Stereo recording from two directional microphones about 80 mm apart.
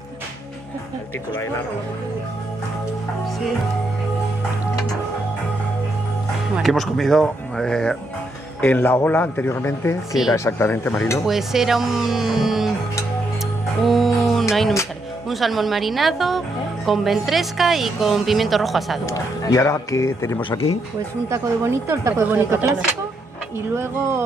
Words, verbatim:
El título ahí largo. Sí. Bueno. ¿Qué hemos comido eh, en La Ola anteriormente? ¿Qué sí. era exactamente, Marilo? Pues era un... un ahí no me sale. Un salmón marinado con ventresca y con pimiento rojo asado. ¿Y ahora qué tenemos aquí? Pues un taco de bonito, el taco de bonito clásico, y luego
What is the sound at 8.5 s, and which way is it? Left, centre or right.
A man's voice, left.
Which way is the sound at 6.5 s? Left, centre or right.
Centre.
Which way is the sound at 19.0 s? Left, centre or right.
Left.